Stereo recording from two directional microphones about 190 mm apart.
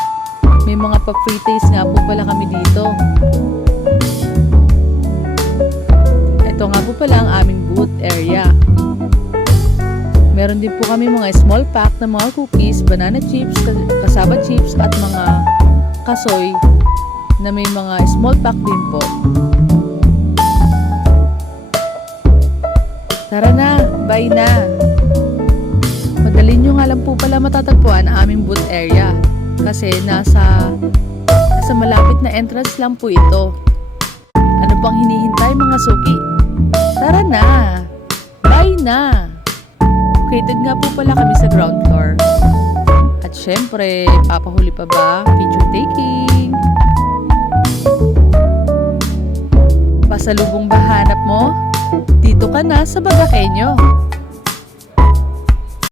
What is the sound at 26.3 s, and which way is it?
Music, 40° left (ahead or behind).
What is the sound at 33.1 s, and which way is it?
Speech, 35° left (ahead or behind).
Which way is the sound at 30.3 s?
40° left (ahead or behind).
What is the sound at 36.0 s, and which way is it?
Music, centre (ahead or behind).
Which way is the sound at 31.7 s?
40° left (ahead or behind).